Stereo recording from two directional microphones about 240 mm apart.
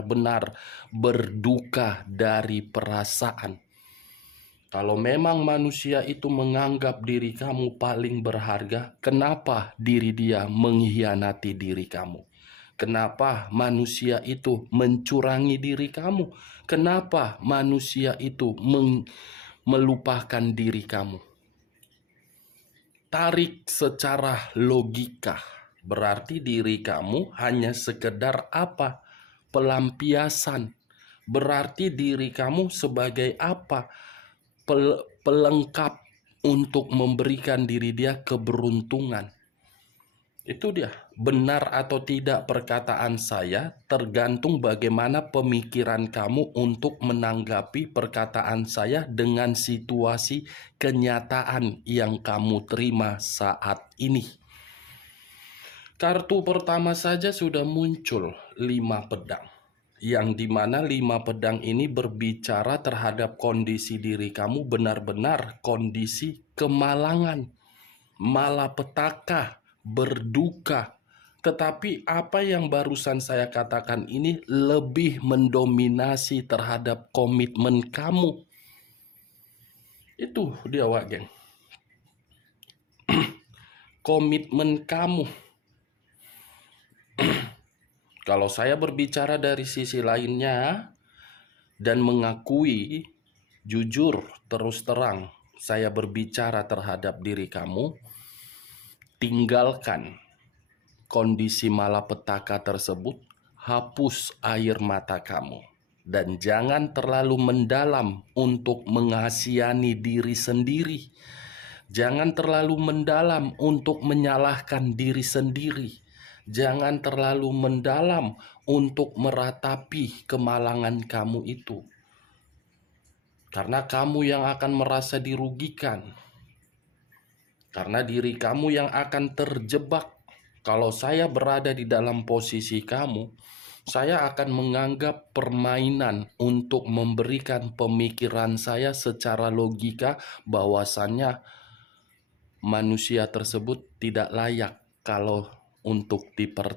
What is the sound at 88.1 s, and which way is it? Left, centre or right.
Speech, left.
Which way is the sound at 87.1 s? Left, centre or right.
Left.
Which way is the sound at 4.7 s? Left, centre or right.
Left.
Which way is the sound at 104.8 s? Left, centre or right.
Left.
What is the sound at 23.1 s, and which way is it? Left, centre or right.
Speech, left.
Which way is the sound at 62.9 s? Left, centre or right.
Left.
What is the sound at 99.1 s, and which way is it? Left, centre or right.
Speech, left.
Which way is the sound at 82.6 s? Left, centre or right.
Left.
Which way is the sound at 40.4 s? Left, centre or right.
Left.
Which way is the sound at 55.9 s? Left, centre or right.
Left.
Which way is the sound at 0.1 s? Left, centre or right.
Left.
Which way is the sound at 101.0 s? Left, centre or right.
Left.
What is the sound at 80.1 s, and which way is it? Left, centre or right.
Speech, left.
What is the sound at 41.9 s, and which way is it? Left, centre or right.
Speech, left.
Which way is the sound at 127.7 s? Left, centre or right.
Left.